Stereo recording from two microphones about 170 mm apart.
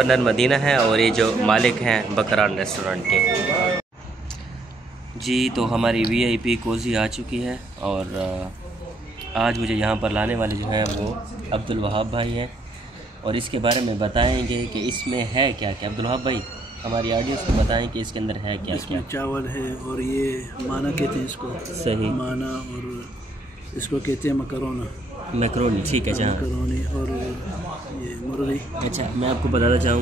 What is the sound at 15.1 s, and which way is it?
Speech, 25° right (ahead or behind).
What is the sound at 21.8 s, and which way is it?
Speech, 35° right (ahead or behind).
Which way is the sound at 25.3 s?
40° right (ahead or behind).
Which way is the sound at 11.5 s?
30° right (ahead or behind).